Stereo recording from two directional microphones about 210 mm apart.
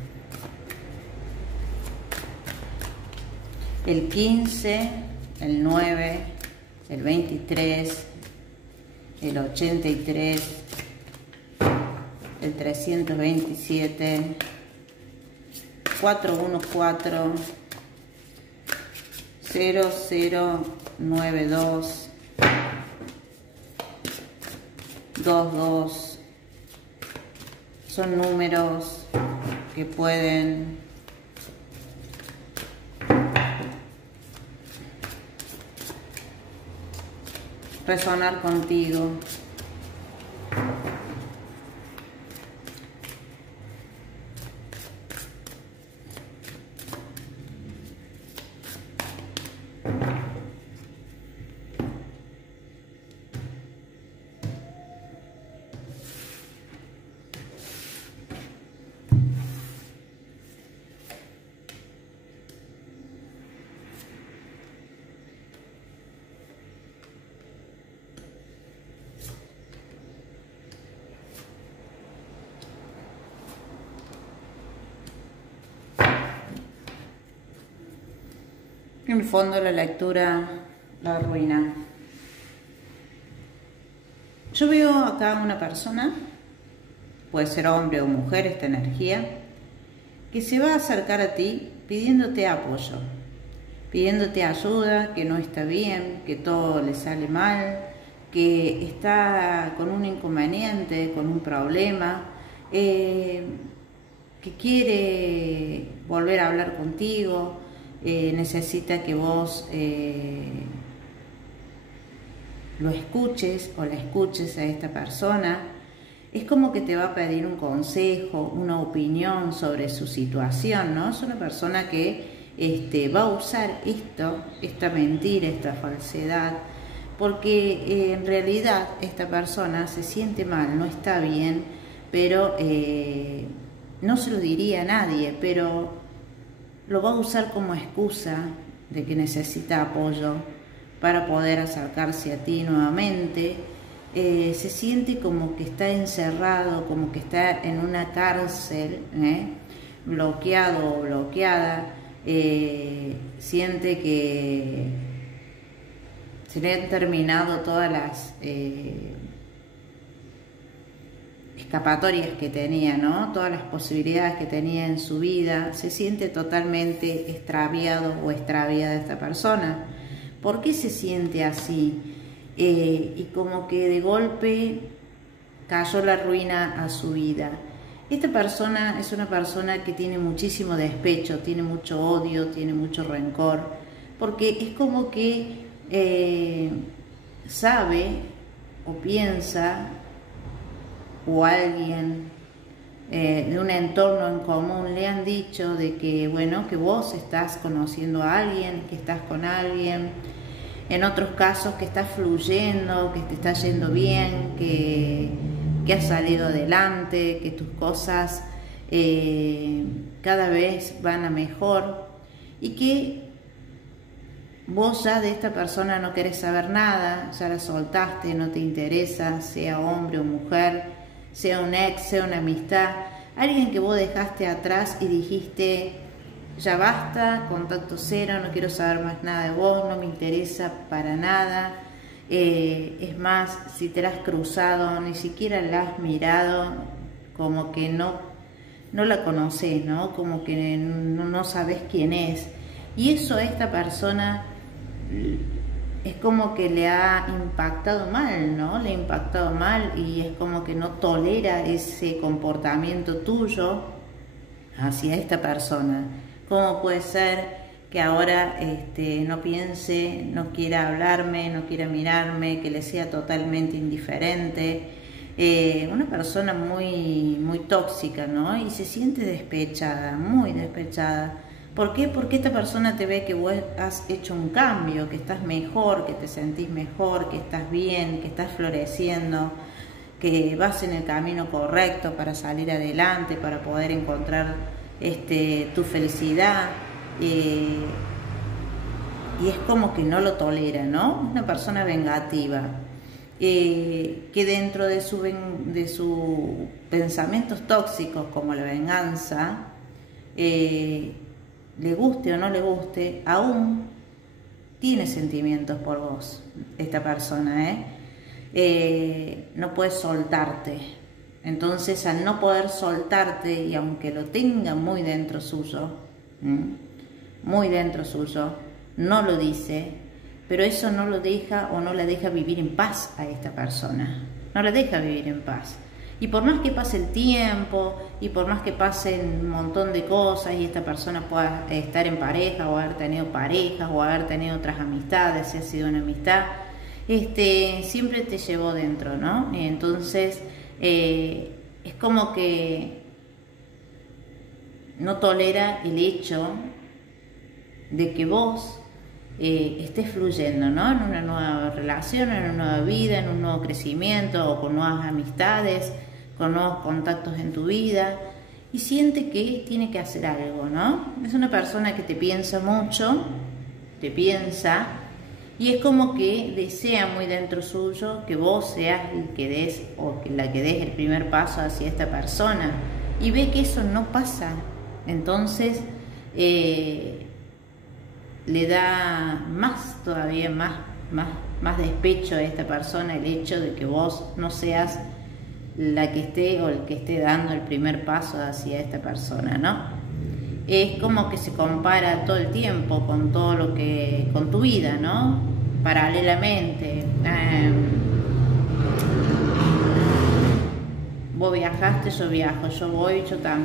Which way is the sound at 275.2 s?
55° right (ahead or behind).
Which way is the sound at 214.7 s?
55° right (ahead or behind).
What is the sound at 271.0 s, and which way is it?
A woman's voice, 55° right (ahead or behind).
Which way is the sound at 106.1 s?
55° right (ahead or behind).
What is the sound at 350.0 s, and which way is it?
Speech, 55° right (ahead or behind).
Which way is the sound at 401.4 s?
55° right (ahead or behind).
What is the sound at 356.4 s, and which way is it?
A woman's voice, 55° right (ahead or behind).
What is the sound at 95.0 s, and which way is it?
Speech, 55° right (ahead or behind).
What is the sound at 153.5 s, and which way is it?
A woman's voice, 55° right (ahead or behind).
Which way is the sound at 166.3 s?
50° right (ahead or behind).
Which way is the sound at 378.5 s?
55° right (ahead or behind).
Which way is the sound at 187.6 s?
55° right (ahead or behind).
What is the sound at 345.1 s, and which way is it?
Speech, 55° right (ahead or behind).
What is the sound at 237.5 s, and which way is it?
A woman's voice, 55° right (ahead or behind).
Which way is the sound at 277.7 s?
55° right (ahead or behind).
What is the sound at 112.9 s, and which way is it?
Speech, 55° right (ahead or behind).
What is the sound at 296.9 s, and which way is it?
Speech, 55° right (ahead or behind).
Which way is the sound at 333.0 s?
55° right (ahead or behind).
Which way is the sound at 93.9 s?
55° right (ahead or behind).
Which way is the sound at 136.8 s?
55° right (ahead or behind).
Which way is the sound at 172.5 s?
55° right (ahead or behind).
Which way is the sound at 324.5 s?
50° right (ahead or behind).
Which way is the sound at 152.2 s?
55° right (ahead or behind).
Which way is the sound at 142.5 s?
55° right (ahead or behind).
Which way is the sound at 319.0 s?
55° right (ahead or behind).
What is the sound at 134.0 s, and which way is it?
A woman's voice, 50° right (ahead or behind).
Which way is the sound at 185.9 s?
55° right (ahead or behind).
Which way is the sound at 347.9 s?
55° right (ahead or behind).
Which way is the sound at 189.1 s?
55° right (ahead or behind).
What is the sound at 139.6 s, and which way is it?
A woman's voice, 55° right (ahead or behind).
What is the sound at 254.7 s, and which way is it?
A woman's voice, 50° right (ahead or behind).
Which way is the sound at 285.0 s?
55° right (ahead or behind).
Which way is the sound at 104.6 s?
55° right (ahead or behind).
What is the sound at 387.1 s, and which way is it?
A woman's voice, 55° right (ahead or behind).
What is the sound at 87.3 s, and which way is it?
A woman's voice, 55° right (ahead or behind).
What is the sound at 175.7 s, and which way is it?
A woman's voice, 55° right (ahead or behind).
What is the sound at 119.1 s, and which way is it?
A woman's voice, 55° right (ahead or behind).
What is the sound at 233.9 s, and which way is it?
A woman's voice, 55° right (ahead or behind).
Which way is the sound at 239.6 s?
55° right (ahead or behind).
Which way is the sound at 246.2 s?
55° right (ahead or behind).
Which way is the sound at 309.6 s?
55° right (ahead or behind).